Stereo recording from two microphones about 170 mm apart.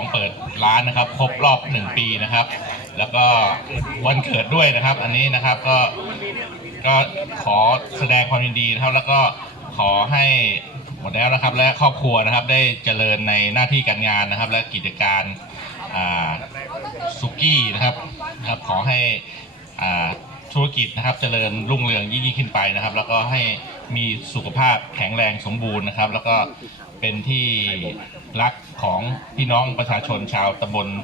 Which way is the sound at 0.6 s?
55° left (ahead or behind).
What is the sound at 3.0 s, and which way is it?
A man's voice, 55° left (ahead or behind).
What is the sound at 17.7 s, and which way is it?
Speech, 50° left (ahead or behind).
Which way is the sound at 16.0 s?
50° left (ahead or behind).